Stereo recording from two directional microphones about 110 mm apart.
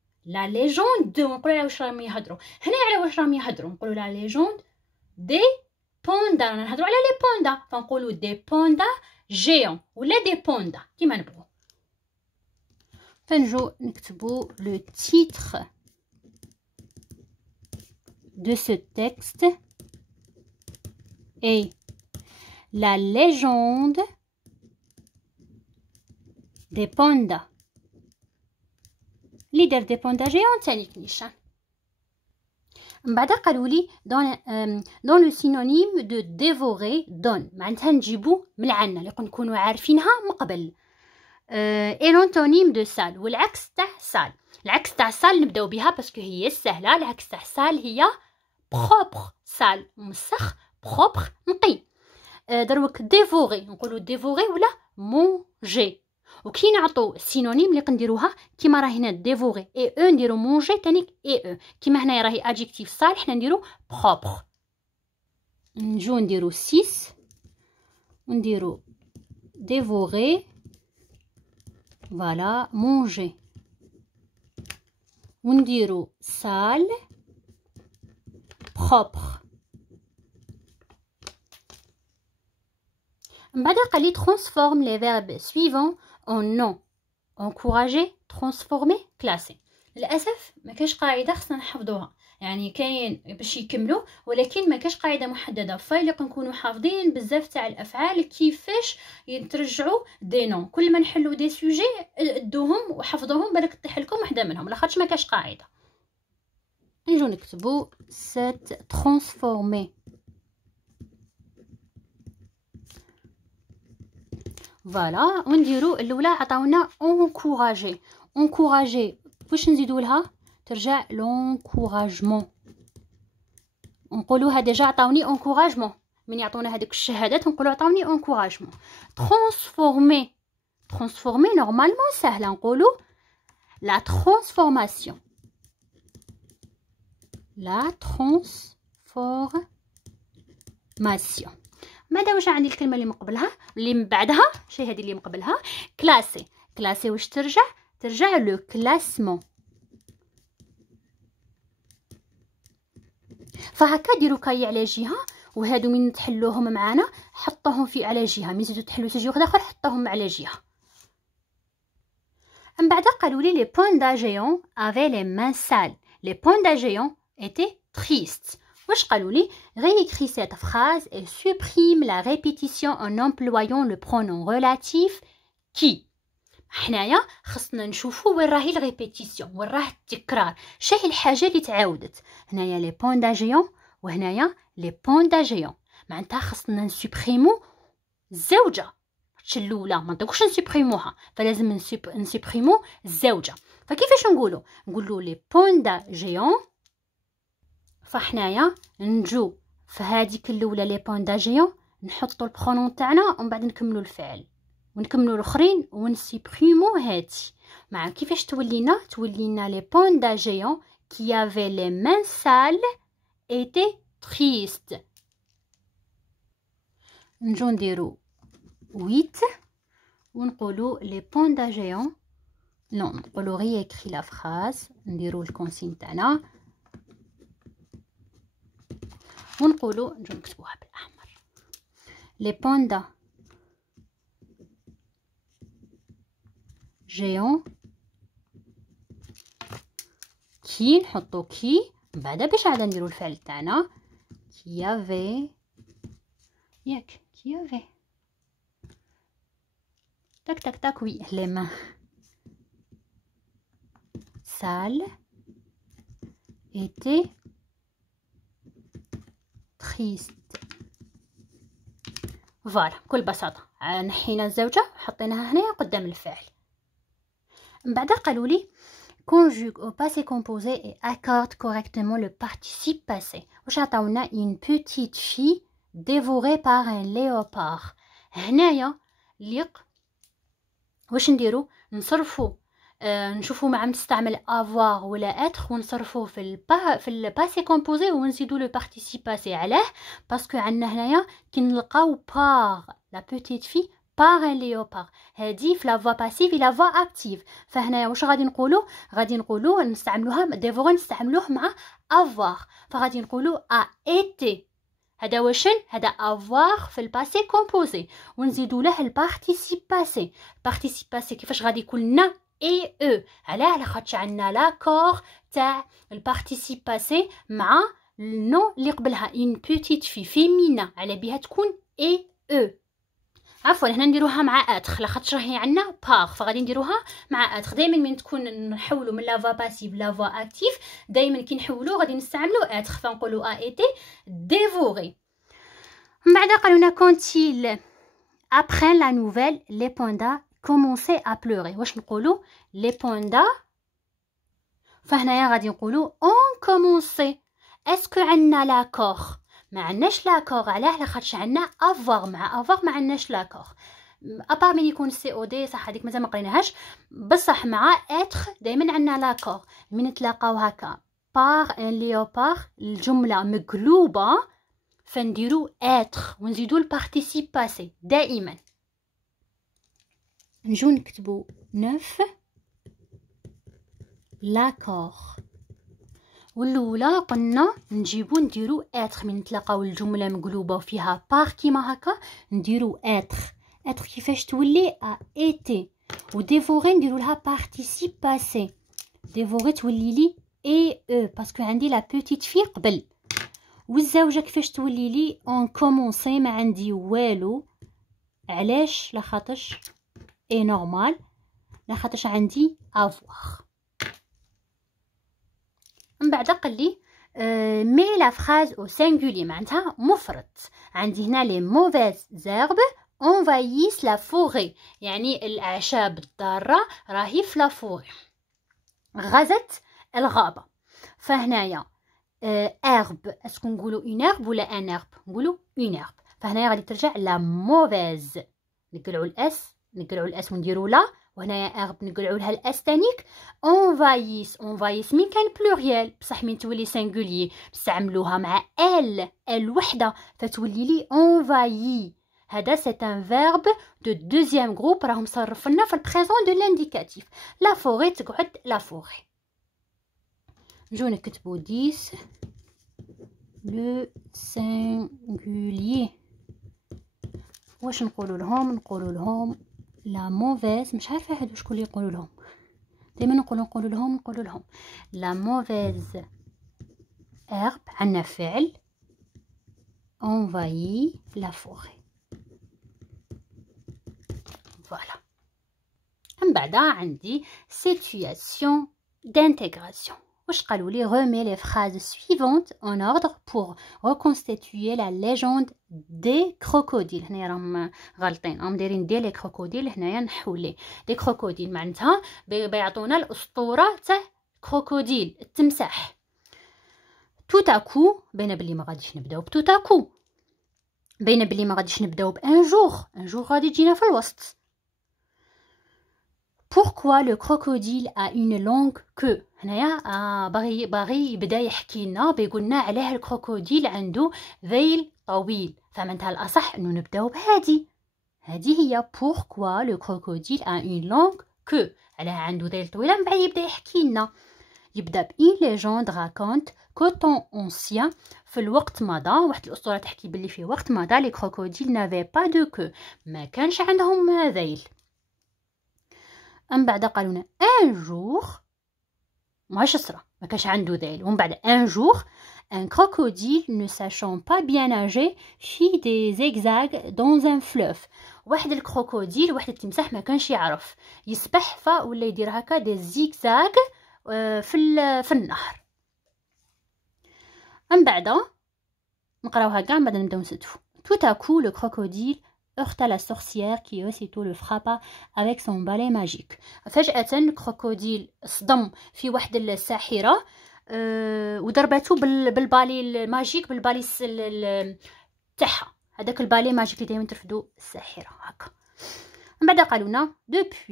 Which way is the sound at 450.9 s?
45° right (ahead or behind).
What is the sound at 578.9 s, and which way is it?
A woman's voice, 35° right (ahead or behind).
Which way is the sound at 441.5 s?
25° right (ahead or behind).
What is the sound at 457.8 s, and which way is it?
A woman's voice, 25° right (ahead or behind).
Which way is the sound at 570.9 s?
15° right (ahead or behind).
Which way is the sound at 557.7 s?
45° right (ahead or behind).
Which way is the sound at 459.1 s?
50° right (ahead or behind).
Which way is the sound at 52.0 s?
20° right (ahead or behind).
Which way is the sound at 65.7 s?
60° right (ahead or behind).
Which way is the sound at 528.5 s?
15° right (ahead or behind).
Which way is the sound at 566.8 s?
30° right (ahead or behind).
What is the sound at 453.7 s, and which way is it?
Speech, 50° right (ahead or behind).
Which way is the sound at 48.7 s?
Centre (ahead or behind).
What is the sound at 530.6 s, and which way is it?
Speech, 5° right (ahead or behind).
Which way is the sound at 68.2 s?
65° right (ahead or behind).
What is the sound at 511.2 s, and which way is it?
Speech, 10° right (ahead or behind).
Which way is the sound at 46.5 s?
5° right (ahead or behind).